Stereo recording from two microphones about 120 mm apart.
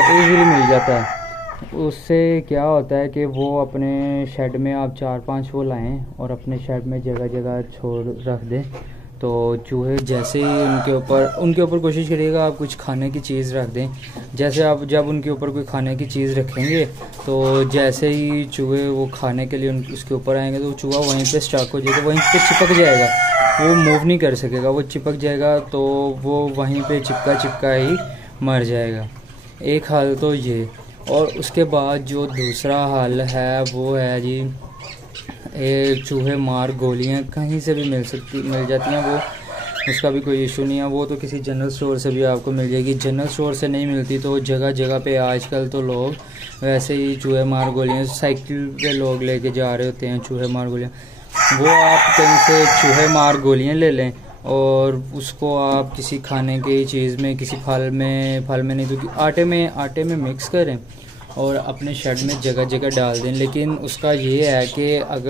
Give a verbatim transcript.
Easily मिल जाता है। उससे क्या होता है कि वो अपने शेड में आप चार पांच वो लाएं और अपने शेड में जगह जगह छोड़ रख दें, तो चूहे जैसे ही उनके ऊपर उनके ऊपर कोशिश करिएगा आप कुछ खाने की चीज़ रख दें। जैसे आप जब उनके ऊपर कोई खाने की चीज़ रखेंगे तो जैसे ही चूहे वो खाने के लिए उन उसके ऊपर आएंगे तो चूहा वहीं पे स्टक हो जाएगा, वहीं पे चिपक जाएगा, वो मूव नहीं कर सकेगा, वो चिपक जाएगा तो वो वहीं पे चिपका चिपका ही मर जाएगा। एक हाल तो ये। और उसके बाद जो दूसरा हाल है वो है जी एक चूहे मार गोलियां कहीं से भी मिल सकती मिल जाती हैं, वो उसका भी कोई इशू नहीं है, वो तो किसी जनरल स्टोर से भी आपको मिल जाएगी। जनरल स्टोर से नहीं मिलती तो जगह जगह पे आजकल तो लोग वैसे ही चूहे मार गोलियां साइकिल पे लोग लेके जा रहे होते हैं चूहे मार गोलियां, वो आप कहीं से चूहे मार गोलियां ले लें और उसको आप किसी खाने की चीज़ में किसी फल में फल में नहीं तो आटे में आटे में मिक्स करें और अपने शेड में जगह जगह डाल दें। लेकिन उसका ये है कि अगर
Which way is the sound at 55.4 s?
25° right (ahead or behind).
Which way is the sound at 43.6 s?
20° right (ahead or behind).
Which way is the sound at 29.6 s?
25° right (ahead or behind).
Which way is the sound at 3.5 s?
20° right (ahead or behind).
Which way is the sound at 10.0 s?
35° right (ahead or behind).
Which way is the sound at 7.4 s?
30° right (ahead or behind).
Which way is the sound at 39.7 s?
15° right (ahead or behind).